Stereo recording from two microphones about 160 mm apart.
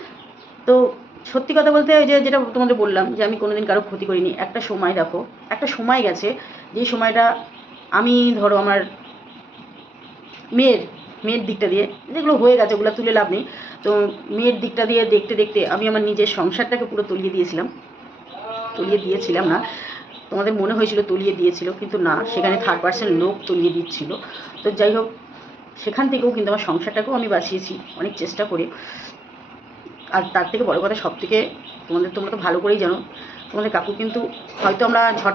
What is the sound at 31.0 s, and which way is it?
Speech, centre (ahead or behind).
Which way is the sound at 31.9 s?
10° left (ahead or behind).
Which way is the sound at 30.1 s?
10° left (ahead or behind).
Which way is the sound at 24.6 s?
20° left (ahead or behind).